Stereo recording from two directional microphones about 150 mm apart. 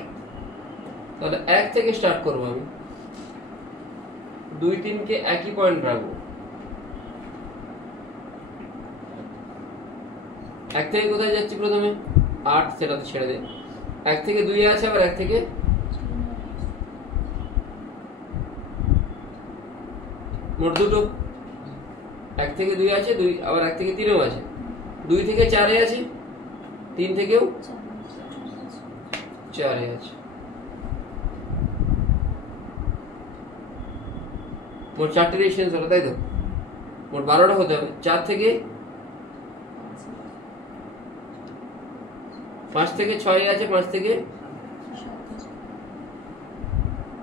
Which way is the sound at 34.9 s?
45° right (ahead or behind).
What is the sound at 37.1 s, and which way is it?
Speech, 45° right (ahead or behind).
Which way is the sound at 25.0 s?
45° right (ahead or behind).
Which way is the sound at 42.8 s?
45° right (ahead or behind).